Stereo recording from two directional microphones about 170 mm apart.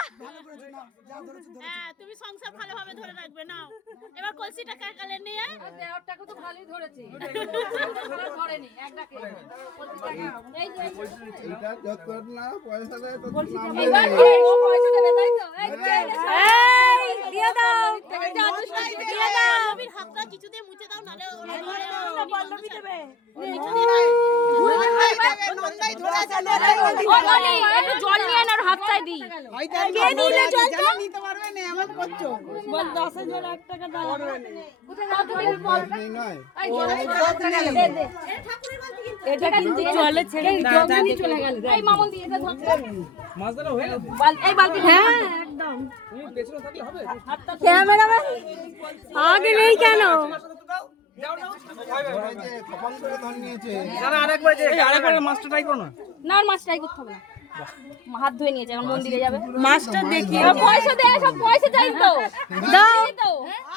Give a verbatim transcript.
হ্যাঁ তুমি সংসার ভালোভাবে ধরে রাখবে। নাও এবার কলসিটা কাকালে নিয়ে দেওয়ারটাকে তো ভালোই ধরেছে, ধরেনি একটাকে এই যে এইটা যত না পয়সা দেয় তো নাম পয়সা দেবে তাই তো এই দিয়ে দাও দিয়ে দাও তুমি হাতটা কিছু দিয়ে মুছে দাও নালে ওরা ঘরে পল্লবী দেবে নন্দাই ধরে চলে ও বলি একটু জল নিয়ে নাও হাতটাই দি কে দিলে জল তো নিতে পারবে না এমন করছো বল দশ হাজার এক টাকা দাও কোথায় দাও তুমি বল নাই এই দে দে এটা কিন্তু জলে ছেড়ে জলে চলে গেল এই মামন দি এটা ধর মাছ ধরা হয়ে গেল এই বালতি হ্যাঁ একদম তুমি পেছনে থাকলে হবে ক্যামেরাম্যান আগে নেই কেন যাও যাও ভাই যে কপাল করে ধর নিয়েছে না আরেকবার যে আরেকবার মাছটা ট্রাই করো না না মাছ ট্রাই করতে হবে না হাত ধুয়ে নিয়েছে এখন মন্দিরে যাবে মাছটা দেখিয়ে পয়সা দে সব পয়সা চাই তো দাও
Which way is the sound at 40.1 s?
5° left (ahead or behind).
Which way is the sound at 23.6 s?
5° left (ahead or behind).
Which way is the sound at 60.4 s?
25° left (ahead or behind).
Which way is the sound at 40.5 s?
60° left (ahead or behind).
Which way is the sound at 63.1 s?
50° left (ahead or behind).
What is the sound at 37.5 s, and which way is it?
Speech, 5° right (ahead or behind).